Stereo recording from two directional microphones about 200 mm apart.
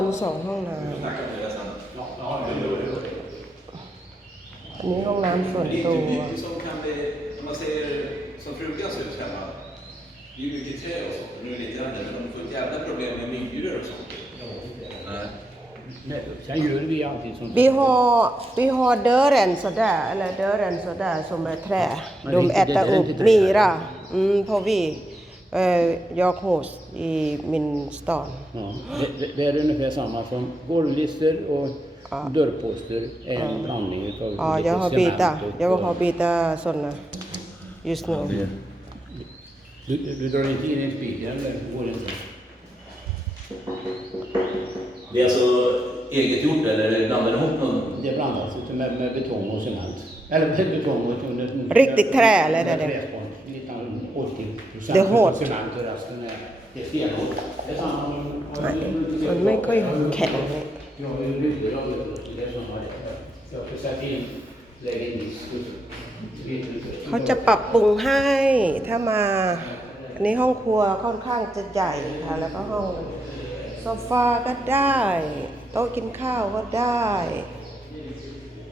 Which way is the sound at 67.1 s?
5° right (ahead or behind).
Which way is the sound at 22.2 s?
15° right (ahead or behind).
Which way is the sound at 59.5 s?
10° left (ahead or behind).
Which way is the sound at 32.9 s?
20° right (ahead or behind).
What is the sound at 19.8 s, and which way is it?
Speech, centre (ahead or behind).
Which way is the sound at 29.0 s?
20° right (ahead or behind).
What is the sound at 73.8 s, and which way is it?
Speech, 10° right (ahead or behind).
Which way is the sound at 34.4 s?
Centre (ahead or behind).